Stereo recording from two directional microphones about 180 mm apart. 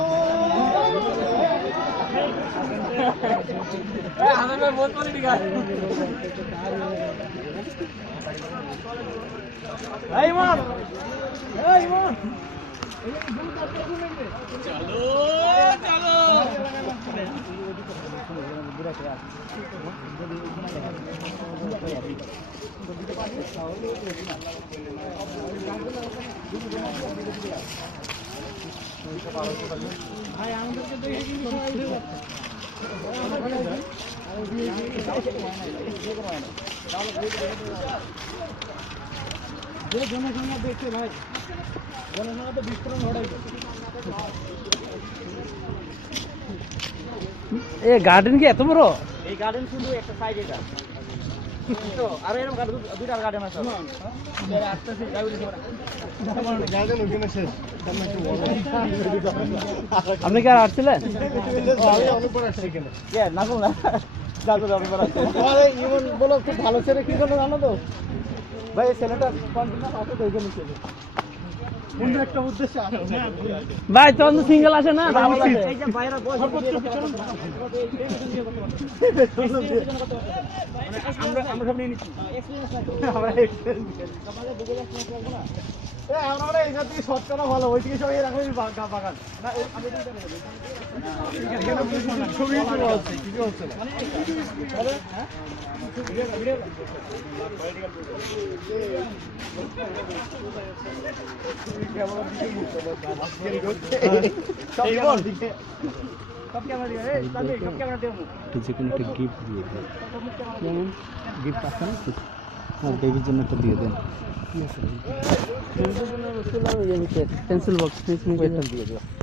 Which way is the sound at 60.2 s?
15° left (ahead or behind).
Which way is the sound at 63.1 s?
20° left (ahead or behind).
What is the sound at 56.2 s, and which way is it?
Speech, 35° left (ahead or behind).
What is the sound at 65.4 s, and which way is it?
Speech, 40° left (ahead or behind).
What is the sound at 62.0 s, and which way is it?
Speech, 50° left (ahead or behind).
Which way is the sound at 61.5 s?
45° left (ahead or behind).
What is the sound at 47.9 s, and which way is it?
Speech, 15° left (ahead or behind).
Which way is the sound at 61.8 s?
30° left (ahead or behind).